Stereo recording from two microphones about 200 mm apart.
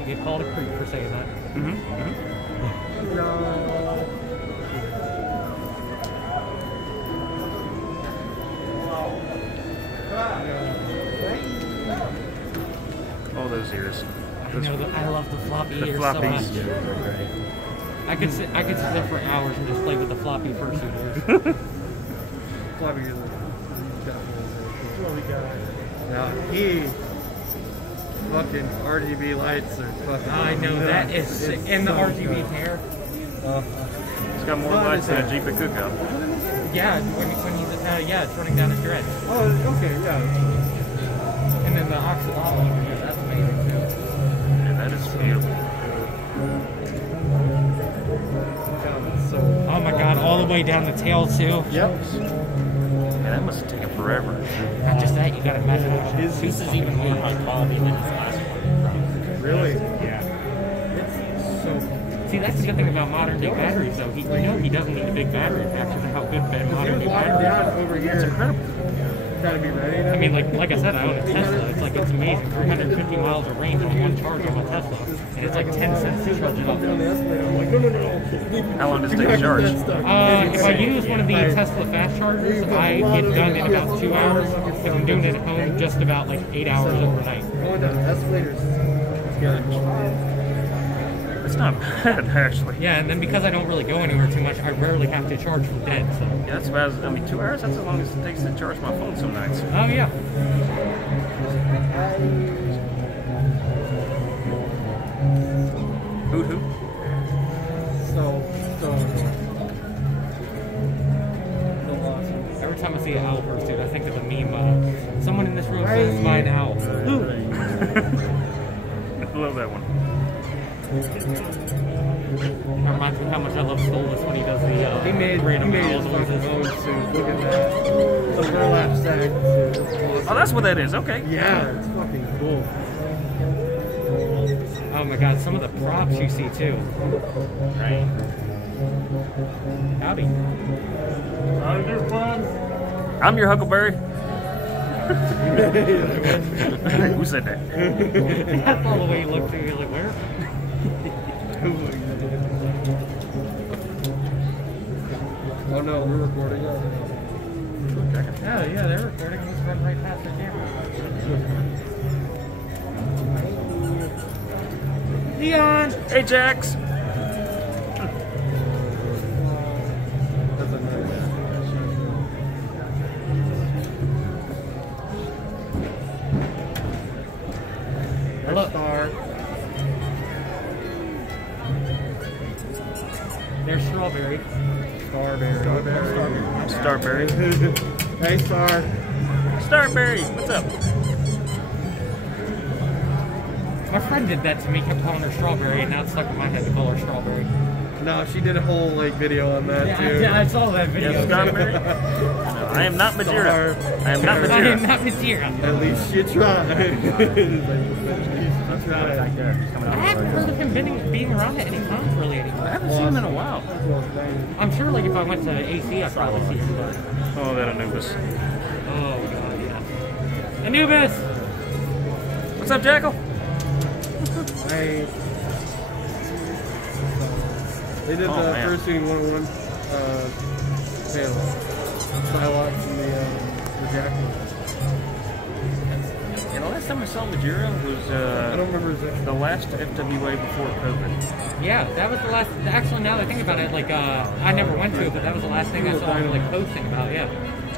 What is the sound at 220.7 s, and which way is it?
A man's voice, 45° left (ahead or behind).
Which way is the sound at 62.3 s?
40° left (ahead or behind).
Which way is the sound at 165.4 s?
50° left (ahead or behind).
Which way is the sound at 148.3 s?
40° left (ahead or behind).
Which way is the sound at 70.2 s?
40° left (ahead or behind).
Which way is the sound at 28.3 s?
60° left (ahead or behind).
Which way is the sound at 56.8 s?
25° left (ahead or behind).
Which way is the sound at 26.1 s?
60° left (ahead or behind).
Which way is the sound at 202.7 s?
10° left (ahead or behind).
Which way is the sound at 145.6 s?
50° left (ahead or behind).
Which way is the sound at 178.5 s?
55° left (ahead or behind).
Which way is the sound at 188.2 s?
55° left (ahead or behind).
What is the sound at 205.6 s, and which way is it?
A man's voice, 60° left (ahead or behind).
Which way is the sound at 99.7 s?
45° left (ahead or behind).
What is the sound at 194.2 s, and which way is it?
Speech, 45° left (ahead or behind).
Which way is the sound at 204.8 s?
40° left (ahead or behind).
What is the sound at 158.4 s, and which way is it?
Speech, 45° left (ahead or behind).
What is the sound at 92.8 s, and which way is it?
A man's voice, 45° left (ahead or behind).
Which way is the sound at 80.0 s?
40° left (ahead or behind).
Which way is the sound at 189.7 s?
5° left (ahead or behind).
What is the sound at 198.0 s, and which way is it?
Speech, 55° left (ahead or behind).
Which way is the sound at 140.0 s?
45° left (ahead or behind).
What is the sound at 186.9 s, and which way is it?
Speech, 10° left (ahead or behind).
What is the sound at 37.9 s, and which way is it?
Speech, 50° left (ahead or behind).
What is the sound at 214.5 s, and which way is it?
Speech, 35° left (ahead or behind).